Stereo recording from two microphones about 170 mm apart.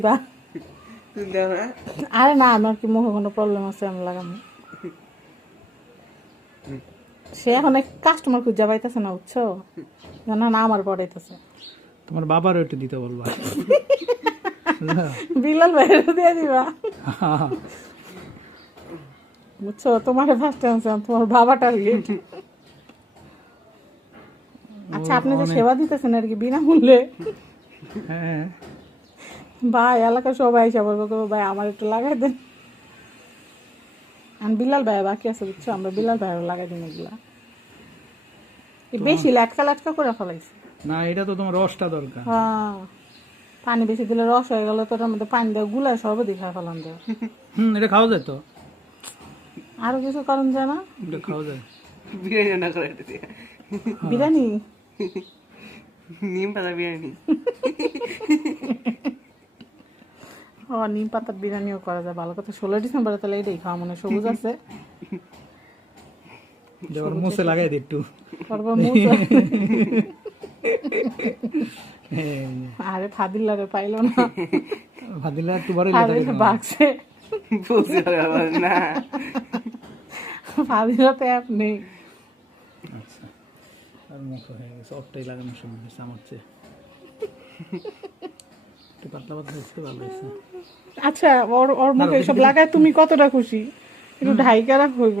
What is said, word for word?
বা আরে না আমার কি মুখে কোনো প্রবলেম আছে আমি লাগানো সে এখন কাস্টমার খুঁজে পাইতেছে না বুঝছো না না আমার পড়াইতেছে তোমার বাবার একটু দিতে বলবা বিলাল ভাইয়ের দিয়ে দিবা বুঝছো তোমার ফার্স্ট আনসার তোমার বাবাটা লেট আচ্ছা আপনি যে সেবা দিতেছেন আর কি বিনামূল্যে হ্যাঁ ভাই এলাকা সবাই এসে বলবো ভাই আমার একটু লাগাই দেন আর বিলাল ভাই বাকি আছে বুঝছো আমরা বিলাল ভাইয়েরও লাগাই দিন এগুলা বেশি লাটকা লাটকা করে ফেলাইছি না এটা তো তোমার রসটা দরকার হ্যাঁ পানি বেশি দিলে রস হয়ে গেল তো ওটার মধ্যে পানি দেওয়া গুলা সব দেখা ফেলাম দেয় হুম এটা খাওয়া যায় তো আরো কিছু কারণ যায় না এটা খাওয়া যায় বিরিয়ানি রান্না করে দিতে বিরিয়ানি নিম পাতা বিরিয়ানি ও নিম পাতার বিরিয়ানিও করা যায় ভালো কথা ষোলো ডিসেম্বরে তাহলে এটাই খাওয়া মনে সবুজ আছে দেওয়ার মুছে লাগাই দে একটু তারপর মুছে আরে ফাদিলারে পাইলো না ফাদিলা একটু বড় লাগে বাক্সে বুঝি না ফাদিলা তো অ্যাপ নেই আচ্ছা আর মুখ হয়ে গেছে অফটাই লাগানো শুরু হয়েছে আমার চেয়ে একটু পাতলা পাতলা হচ্ছে ভালো হয়েছে আচ্ছা ওর ওর মুখে সব লাগায় তুমি কতটা খুশি একটু ঢাই খারাপ হয়ে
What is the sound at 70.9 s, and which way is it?
Speech, 30° right (ahead or behind).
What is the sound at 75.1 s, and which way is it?
A woman's voice, 35° right (ahead or behind).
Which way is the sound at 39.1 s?
15° right (ahead or behind).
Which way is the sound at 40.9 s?
40° right (ahead or behind).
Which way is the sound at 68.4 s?
20° right (ahead or behind).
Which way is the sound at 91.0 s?
50° right (ahead or behind).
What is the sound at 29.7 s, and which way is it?
Speech, 15° right (ahead or behind).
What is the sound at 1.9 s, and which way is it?
Speech, 20° right (ahead or behind).